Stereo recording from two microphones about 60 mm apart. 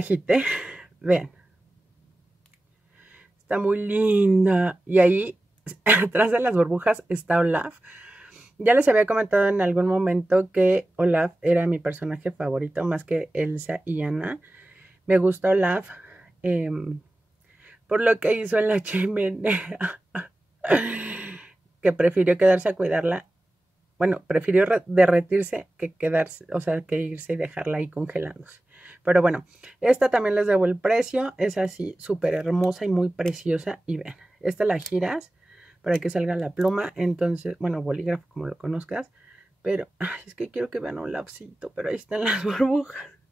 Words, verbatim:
Agité, vean. Está muy linda. Y ahí, atrás de las burbujas, está Olaf. Ya les había comentado en algún momento que Olaf era mi personaje favorito, más que Elsa y Anna. Me gusta Olaf eh, por lo que hizo en la chimenea. Que prefirió quedarse a cuidarla. Bueno, prefirió derretirse que quedarse, o sea, que irse y dejarla ahí congelándose. Pero bueno, esta también les debo el precio. Es así, súper hermosa y muy preciosa. Y ven, esta la giras para que salga la pluma. Entonces, bueno, bolígrafo como lo conozcas. Pero, ay, es que quiero que vean un lapsito. Pero ahí están las burbujas.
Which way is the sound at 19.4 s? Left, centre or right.
Right.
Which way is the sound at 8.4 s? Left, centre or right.
Centre.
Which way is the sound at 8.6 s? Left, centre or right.
Right.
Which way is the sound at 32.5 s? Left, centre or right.
Centre.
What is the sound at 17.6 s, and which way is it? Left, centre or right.
Speech, right.